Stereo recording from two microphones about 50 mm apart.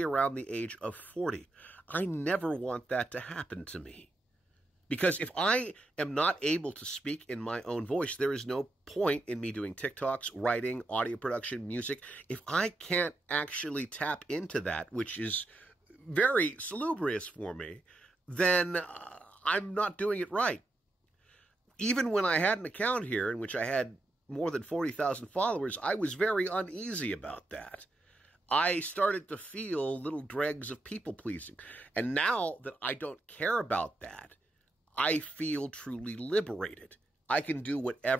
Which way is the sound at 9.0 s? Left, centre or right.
Left.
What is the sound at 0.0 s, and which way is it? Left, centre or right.
Speech, left.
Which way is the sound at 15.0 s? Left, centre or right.
Left.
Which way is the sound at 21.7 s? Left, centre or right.
Centre.